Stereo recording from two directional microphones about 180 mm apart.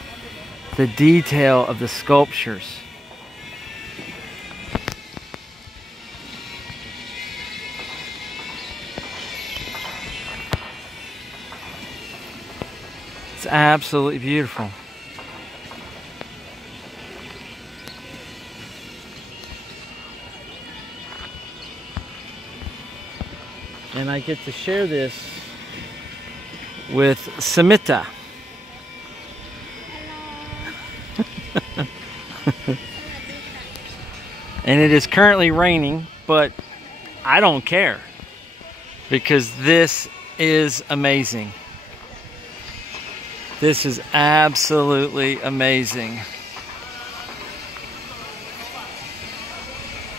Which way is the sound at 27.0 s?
Centre (ahead or behind).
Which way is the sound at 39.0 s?
Centre (ahead or behind).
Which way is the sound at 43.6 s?
30° right (ahead or behind).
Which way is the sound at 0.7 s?
Centre (ahead or behind).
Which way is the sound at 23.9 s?
25° right (ahead or behind).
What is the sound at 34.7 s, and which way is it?
Speech, centre (ahead or behind).